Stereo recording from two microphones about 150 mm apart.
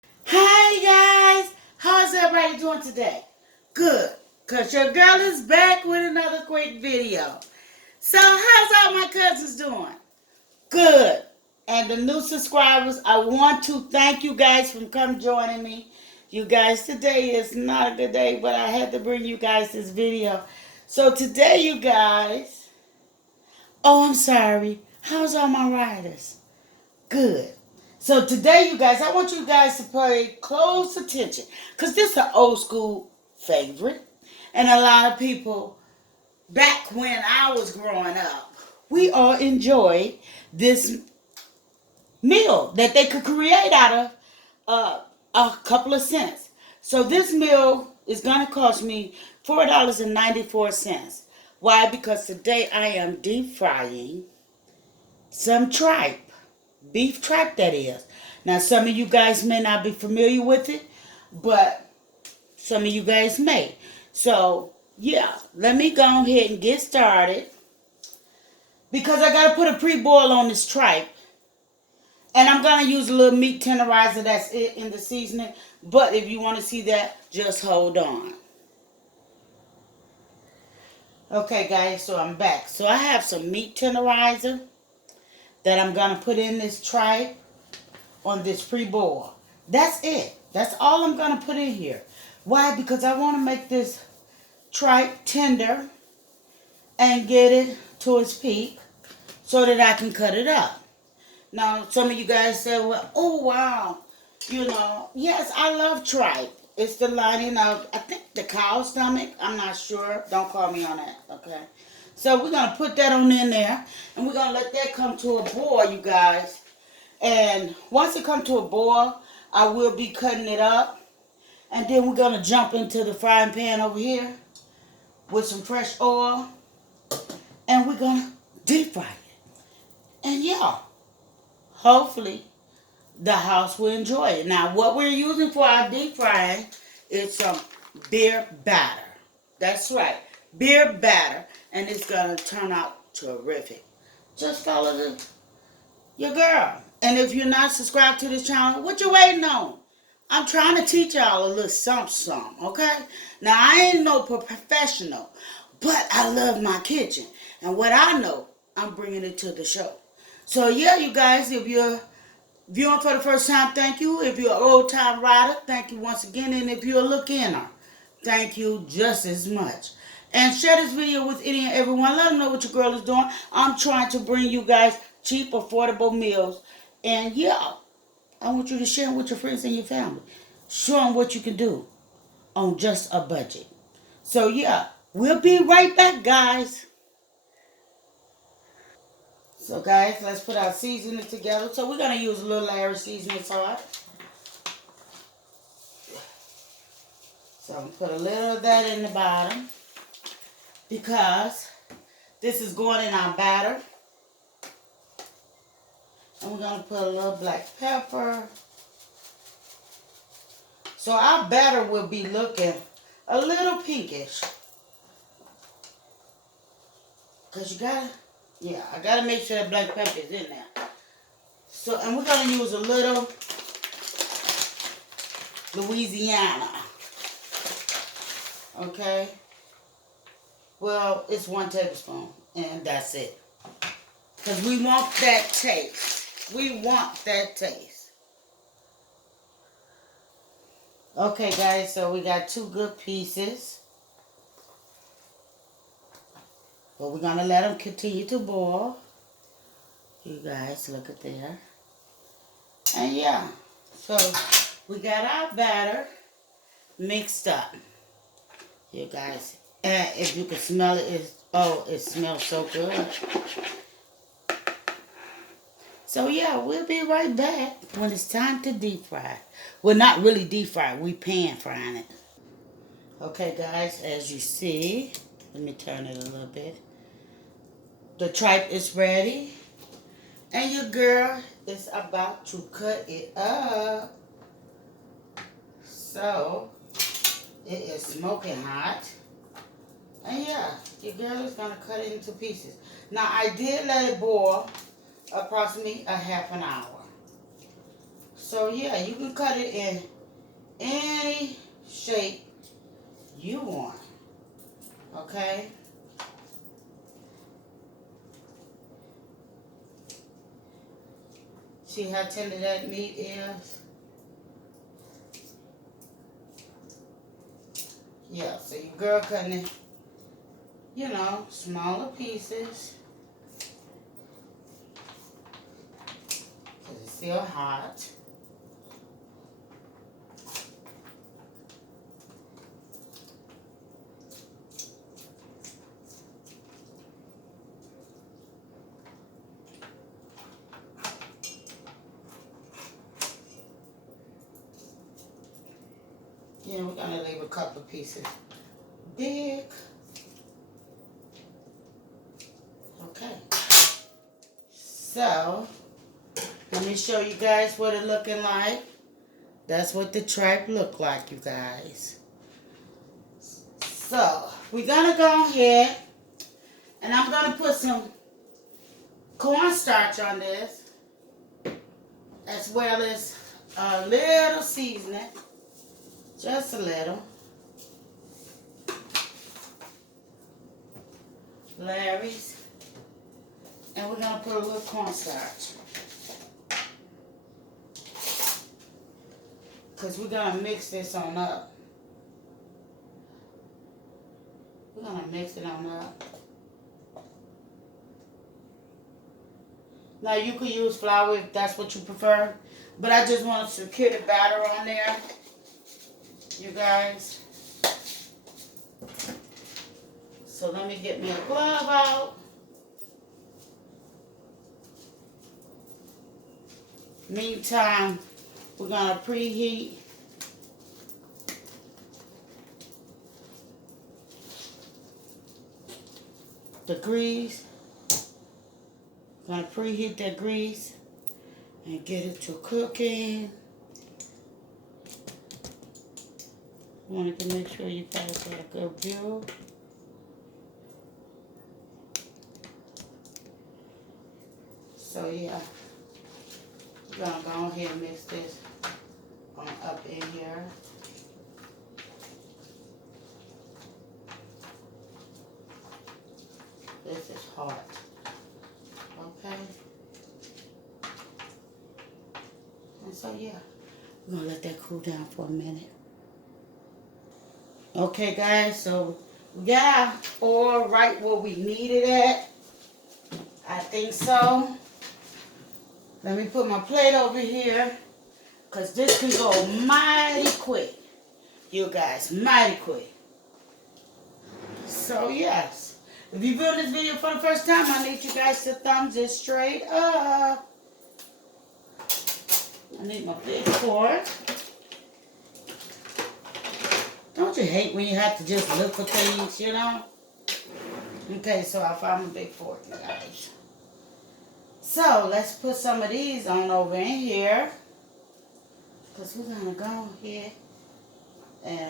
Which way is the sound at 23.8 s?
55° right (ahead or behind).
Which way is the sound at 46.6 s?
50° right (ahead or behind).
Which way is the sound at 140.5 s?
70° right (ahead or behind).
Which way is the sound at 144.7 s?
90° right.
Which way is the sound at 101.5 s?
50° right (ahead or behind).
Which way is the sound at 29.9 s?
40° right (ahead or behind).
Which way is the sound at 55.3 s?
55° right (ahead or behind).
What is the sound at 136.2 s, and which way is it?
Speech, 90° right.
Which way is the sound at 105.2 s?
50° right (ahead or behind).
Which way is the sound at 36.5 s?
90° right.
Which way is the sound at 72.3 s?
50° right (ahead or behind).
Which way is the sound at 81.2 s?
45° right (ahead or behind).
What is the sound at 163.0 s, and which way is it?
Speech, 65° right (ahead or behind).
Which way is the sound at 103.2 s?
90° right.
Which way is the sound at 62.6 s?
55° right (ahead or behind).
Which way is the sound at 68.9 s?
50° right (ahead or behind).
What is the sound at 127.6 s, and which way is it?
Speech, 50° right (ahead or behind).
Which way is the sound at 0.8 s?
60° right (ahead or behind).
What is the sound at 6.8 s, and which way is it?
Speech, 90° right.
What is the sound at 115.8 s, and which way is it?
Speech, 65° right (ahead or behind).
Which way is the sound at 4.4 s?
90° right.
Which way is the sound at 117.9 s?
45° right (ahead or behind).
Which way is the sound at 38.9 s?
55° right (ahead or behind).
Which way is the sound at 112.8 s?
50° right (ahead or behind).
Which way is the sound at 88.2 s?
50° right (ahead or behind).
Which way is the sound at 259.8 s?
55° right (ahead or behind).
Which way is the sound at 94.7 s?
50° right (ahead or behind).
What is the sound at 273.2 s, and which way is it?
Speech, 50° right (ahead or behind).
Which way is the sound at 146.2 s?
60° right (ahead or behind).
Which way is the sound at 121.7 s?
50° right (ahead or behind).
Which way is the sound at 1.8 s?
65° right (ahead or behind).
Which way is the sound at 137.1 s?
65° right (ahead or behind).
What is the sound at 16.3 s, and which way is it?
Speech, 60° right (ahead or behind).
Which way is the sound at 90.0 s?
55° right (ahead or behind).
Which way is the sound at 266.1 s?
60° right (ahead or behind).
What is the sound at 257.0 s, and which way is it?
Speech, 60° right (ahead or behind).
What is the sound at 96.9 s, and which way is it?
A woman's voice, 50° right (ahead or behind).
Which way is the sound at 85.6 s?
55° right (ahead or behind).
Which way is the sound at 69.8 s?
50° right (ahead or behind).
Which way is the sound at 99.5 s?
55° right (ahead or behind).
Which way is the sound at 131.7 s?
50° right (ahead or behind).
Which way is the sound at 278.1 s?
45° right (ahead or behind).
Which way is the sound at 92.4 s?
35° right (ahead or behind).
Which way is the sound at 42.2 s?
50° right (ahead or behind).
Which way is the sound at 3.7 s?
80° right.